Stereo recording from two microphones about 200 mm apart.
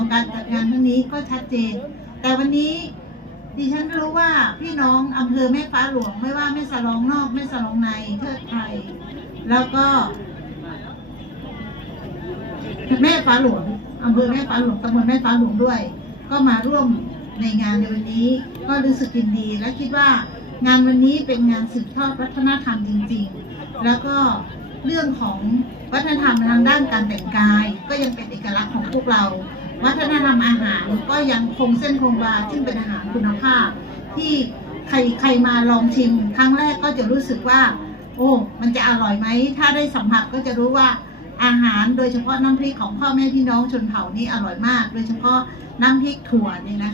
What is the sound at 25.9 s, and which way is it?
A woman's voice, 55° left (ahead or behind).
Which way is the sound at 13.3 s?
55° left (ahead or behind).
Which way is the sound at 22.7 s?
55° left (ahead or behind).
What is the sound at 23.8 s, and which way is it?
A woman's voice, 55° left (ahead or behind).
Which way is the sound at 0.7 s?
50° left (ahead or behind).